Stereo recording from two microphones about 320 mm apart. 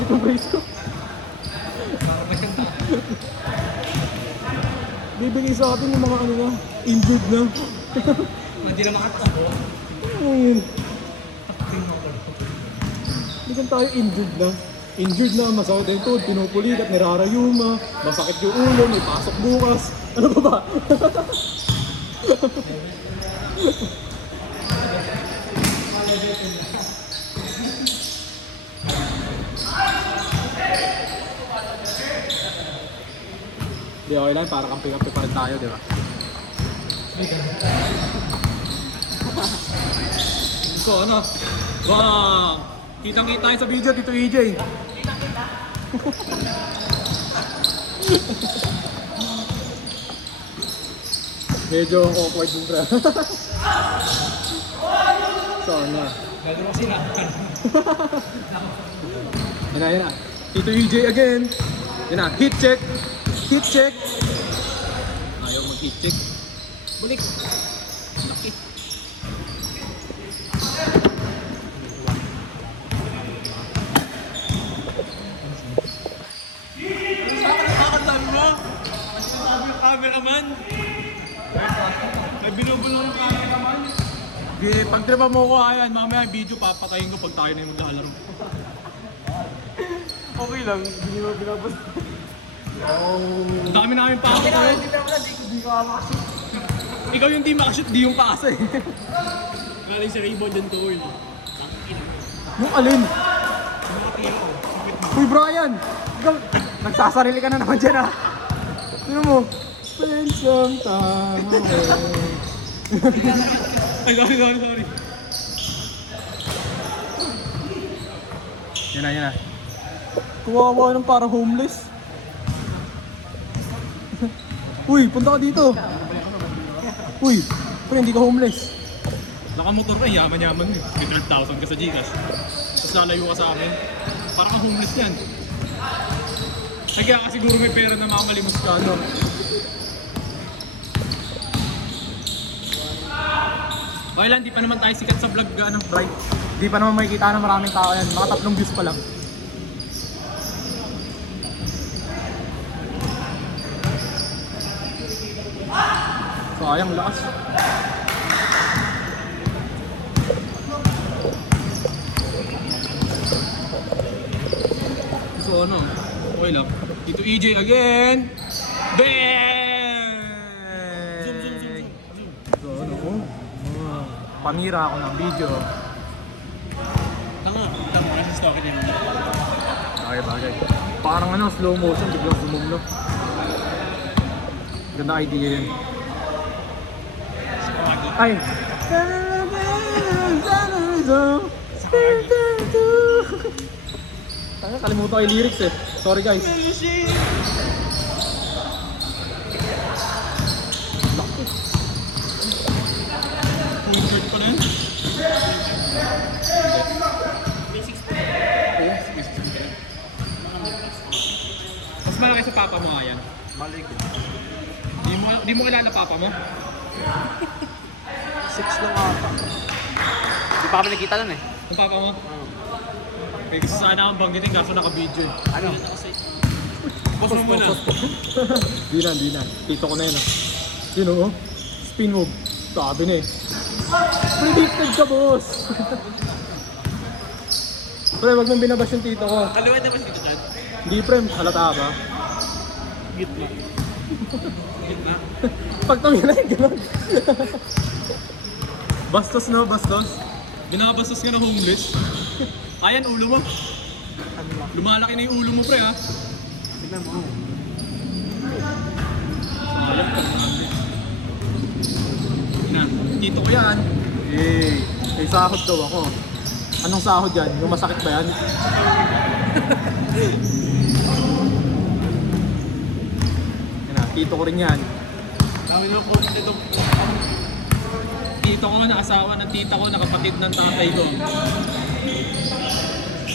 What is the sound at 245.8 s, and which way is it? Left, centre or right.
Speech, centre.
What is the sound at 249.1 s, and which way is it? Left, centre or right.
Speech, centre.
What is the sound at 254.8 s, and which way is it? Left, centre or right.
Speech, left.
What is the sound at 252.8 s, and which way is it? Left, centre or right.
Speech, left.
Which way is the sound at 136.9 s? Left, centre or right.
Left.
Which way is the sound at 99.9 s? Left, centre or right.
Left.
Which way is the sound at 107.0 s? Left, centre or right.
Centre.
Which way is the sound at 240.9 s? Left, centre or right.
Centre.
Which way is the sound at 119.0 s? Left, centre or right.
Centre.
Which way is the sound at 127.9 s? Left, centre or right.
Centre.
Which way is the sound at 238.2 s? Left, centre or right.
Centre.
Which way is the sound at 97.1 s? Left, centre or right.
Left.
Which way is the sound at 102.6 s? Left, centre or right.
Centre.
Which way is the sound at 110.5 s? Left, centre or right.
Centre.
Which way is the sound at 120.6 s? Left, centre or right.
Centre.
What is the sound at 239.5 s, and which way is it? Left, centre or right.
Speech, left.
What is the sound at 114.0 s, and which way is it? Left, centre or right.
A man's voice, centre.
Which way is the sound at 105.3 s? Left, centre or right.
Centre.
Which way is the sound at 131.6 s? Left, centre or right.
Centre.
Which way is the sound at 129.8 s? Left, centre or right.
Left.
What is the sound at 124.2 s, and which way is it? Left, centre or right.
Speech, centre.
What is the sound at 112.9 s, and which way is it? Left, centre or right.
A man's voice, centre.